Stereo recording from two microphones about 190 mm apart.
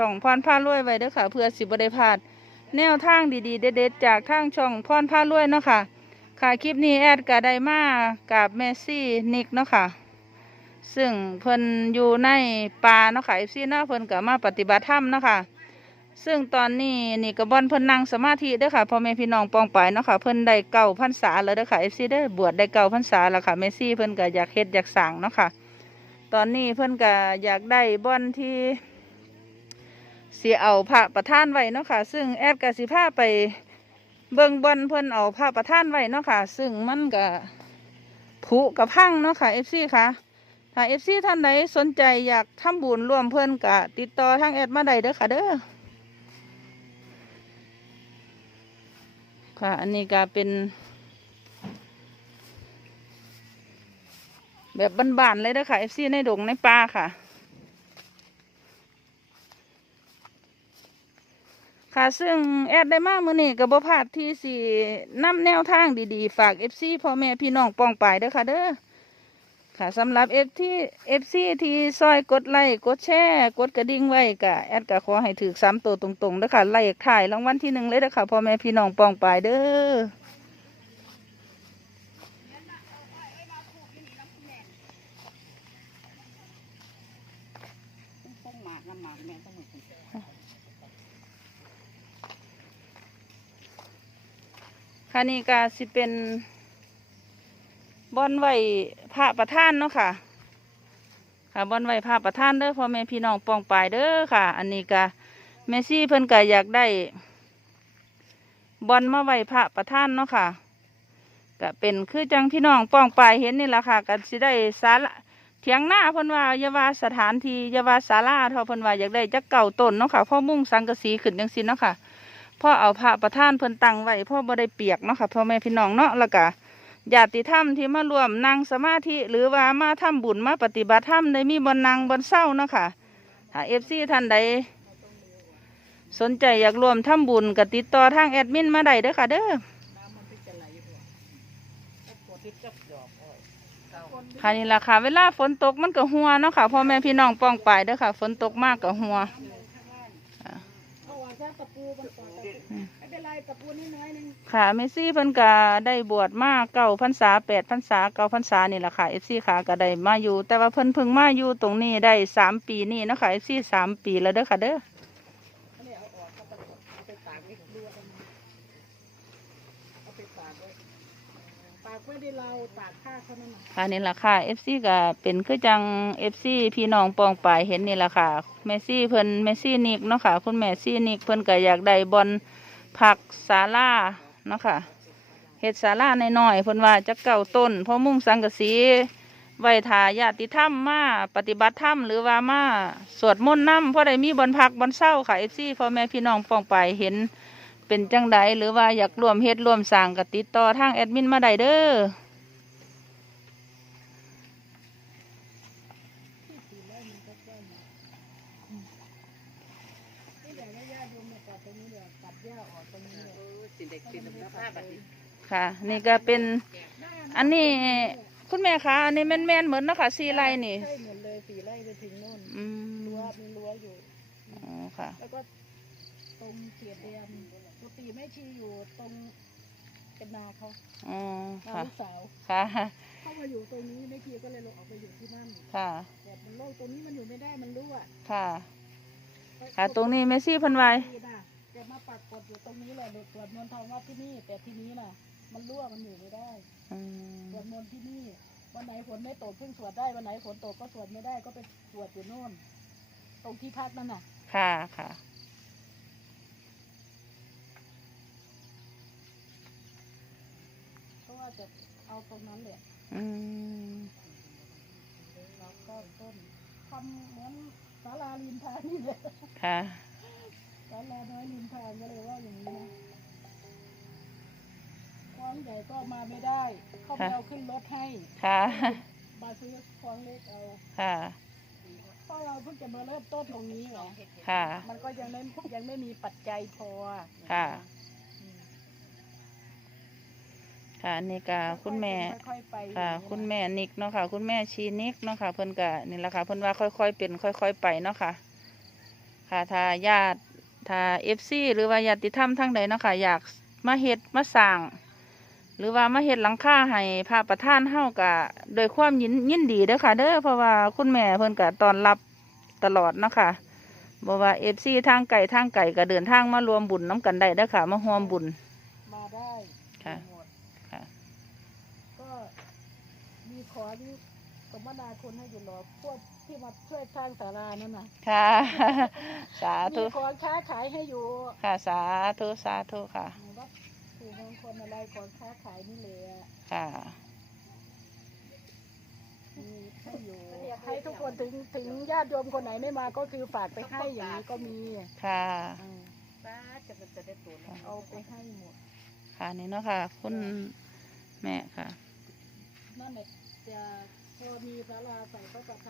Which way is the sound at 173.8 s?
Centre (ahead or behind).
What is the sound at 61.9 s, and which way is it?
Speech, 10° left (ahead or behind).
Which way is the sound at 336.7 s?
Centre (ahead or behind).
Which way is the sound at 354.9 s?
55° left (ahead or behind).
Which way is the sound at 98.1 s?
5° left (ahead or behind).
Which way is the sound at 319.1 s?
30° left (ahead or behind).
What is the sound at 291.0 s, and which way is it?
Speech, 5° left (ahead or behind).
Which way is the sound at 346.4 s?
10° left (ahead or behind).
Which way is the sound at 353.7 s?
50° left (ahead or behind).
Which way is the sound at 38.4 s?
15° left (ahead or behind).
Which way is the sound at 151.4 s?
35° right (ahead or behind).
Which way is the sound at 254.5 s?
5° left (ahead or behind).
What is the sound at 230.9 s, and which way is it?
Speech, 5° left (ahead or behind).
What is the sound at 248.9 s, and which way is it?
Speech, 25° left (ahead or behind).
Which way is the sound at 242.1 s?
45° left (ahead or behind).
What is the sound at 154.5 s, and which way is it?
Speech, 10° left (ahead or behind).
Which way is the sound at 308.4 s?
5° left (ahead or behind).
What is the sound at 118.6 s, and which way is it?
Speech, 10° left (ahead or behind).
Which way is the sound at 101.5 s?
5° left (ahead or behind).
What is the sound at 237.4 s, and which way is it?
Cricket, 60° left (ahead or behind).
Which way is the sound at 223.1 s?
35° left (ahead or behind).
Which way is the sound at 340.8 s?
15° left (ahead or behind).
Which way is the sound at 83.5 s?
35° left (ahead or behind).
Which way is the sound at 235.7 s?
5° left (ahead or behind).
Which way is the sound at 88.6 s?
35° left (ahead or behind).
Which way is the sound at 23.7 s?
5° left (ahead or behind).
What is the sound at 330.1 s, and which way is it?
Speech, 20° left (ahead or behind).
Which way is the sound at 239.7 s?
15° left (ahead or behind).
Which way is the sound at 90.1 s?
10° left (ahead or behind).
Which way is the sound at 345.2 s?
5° right (ahead or behind).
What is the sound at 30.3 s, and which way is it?
A woman's voice, 5° left (ahead or behind).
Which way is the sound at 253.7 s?
20° left (ahead or behind).